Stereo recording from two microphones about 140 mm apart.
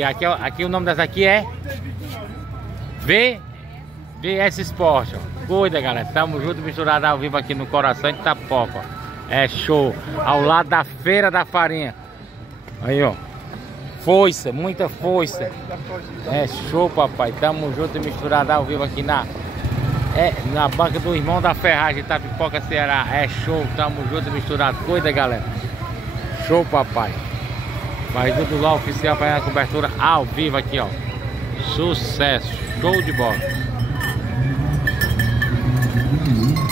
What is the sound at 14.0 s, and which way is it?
Speech, 40° left (ahead or behind).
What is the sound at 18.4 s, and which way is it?
Speech, 20° left (ahead or behind).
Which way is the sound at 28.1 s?
Centre (ahead or behind).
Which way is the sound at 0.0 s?
Centre (ahead or behind).